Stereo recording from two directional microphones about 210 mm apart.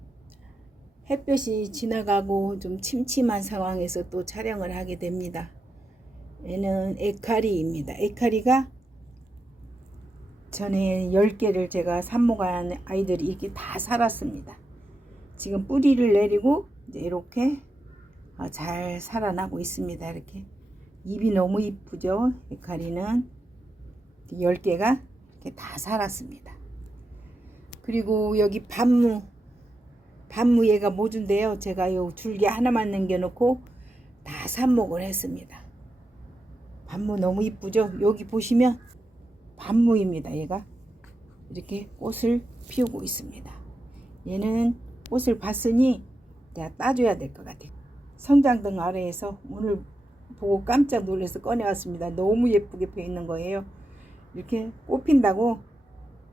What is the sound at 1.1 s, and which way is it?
A woman's voice, 15° right (ahead or behind).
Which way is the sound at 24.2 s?
10° right (ahead or behind).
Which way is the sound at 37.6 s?
10° right (ahead or behind).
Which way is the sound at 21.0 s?
10° right (ahead or behind).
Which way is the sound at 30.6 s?
10° right (ahead or behind).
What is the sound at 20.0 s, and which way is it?
A woman's voice, 30° right (ahead or behind).